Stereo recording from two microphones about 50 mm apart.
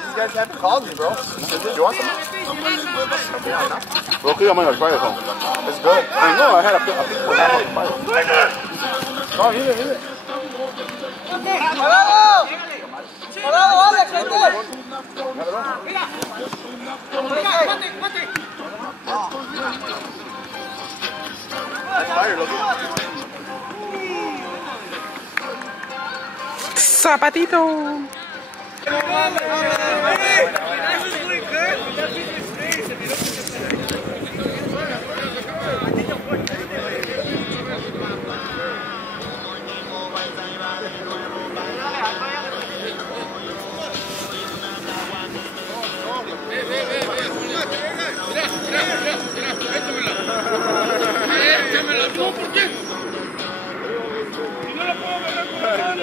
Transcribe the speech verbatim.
These guys haven't called me, bro. Do you want some? Well, okay, I'm gonna try it home. It's good. I know, I had a pick one. Oh, eat it, eat it. ¡Parado! ¡Parado, Alex! Zapatito. ¿Por qué?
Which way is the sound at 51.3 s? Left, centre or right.
Right.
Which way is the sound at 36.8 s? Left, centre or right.
Left.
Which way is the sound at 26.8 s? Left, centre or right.
Centre.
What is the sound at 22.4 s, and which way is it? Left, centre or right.
Speech, right.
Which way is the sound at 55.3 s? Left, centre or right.
Left.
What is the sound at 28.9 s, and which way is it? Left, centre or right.
Speech, left.